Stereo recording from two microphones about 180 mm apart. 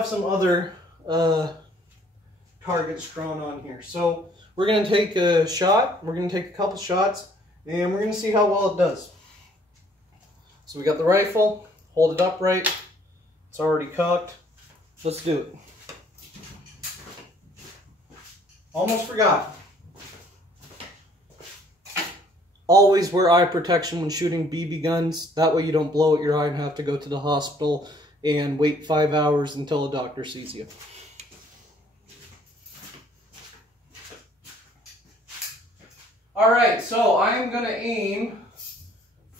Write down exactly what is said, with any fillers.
some other uh, targets drawn on here. So we're going to take a shot. We're going to take a couple shots, and we're going to see how well it does. So we got the rifle. Hold it upright. It's already cocked. Let's do it. Almost forgot. Always wear eye protection when shooting B B guns. That way you don't blow out your eye and have to go to the hospital and wait five hours until a doctor sees you. Alright, so I'm going to aim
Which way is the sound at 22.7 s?
20° right (ahead or behind).